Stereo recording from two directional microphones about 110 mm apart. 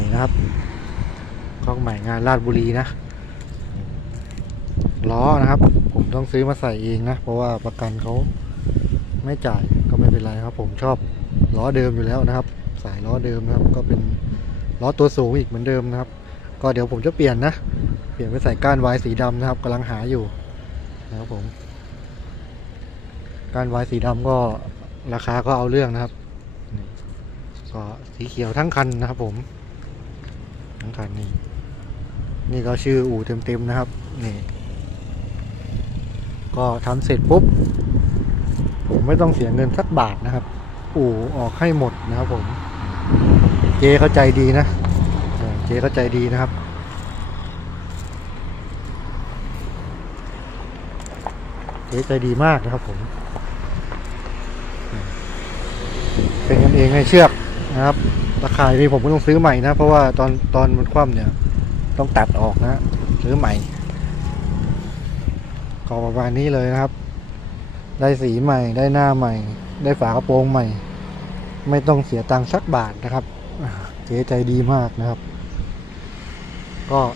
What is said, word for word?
นะครับกล้องใหม่งานราชบุรีนะล้อนะครับผมต้องซื้อมาใส่เองนะเพราะว่าประกันเขาไม่จ่ายก็ไม่เป็นไรครับผมชอบล้อเดิมอยู่แล้วนะครับสายล้อเดิมนะครับก็เป็นล้อตัวสูงอีกเหมือนเดิมนะครับก็เดี๋ยวผมจะเปลี่ยนนะเปลี่ยนไปใส่ก้านวายสีดำนะครับกำลังหาอยู่นะครับผมก้านวายสีดำก็ราคาก็เอาเรื่องนะครับก็สีเขียวทั้งคันนะครับผมทั้งคันนี่นี่ก็ชื่ออู่เต็มๆนะครับนี่ก็ทำเสร็จปุ๊บผมไม่ต้องเสียเงินสักบาทนะครับอู่ออกให้หมดนะครับผมเจ๊เข้าใจดีนะเจ๊เข้าใจดีนะครับเจ๊ใจดีมากนะครับผมเป็นกันเองให้เชือกนะครับตะข่ายนี่ผมก็ต้องซื้อใหม่นะเพราะว่าตอนตอนมันคว่ำเนี่ยต้องตัดออกนะซื้อใหม่ก็ประมาณนี้เลยนะครับได้สีใหม่ได้หน้าใหม่ได้ฝากระโปรงใหม่ไม่ต้องเสียตังค์สักบาทนะครับเจ๊ใจดีมากนะครับก็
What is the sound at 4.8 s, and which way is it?
Speech, 5° left (ahead or behind).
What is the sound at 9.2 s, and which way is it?
Speech, 20° left (ahead or behind).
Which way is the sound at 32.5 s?
15° right (ahead or behind).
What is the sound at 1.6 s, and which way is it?
Speech, 15° left (ahead or behind).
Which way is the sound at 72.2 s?
25° right (ahead or behind).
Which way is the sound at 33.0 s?
30° right (ahead or behind).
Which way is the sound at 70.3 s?
45° right (ahead or behind).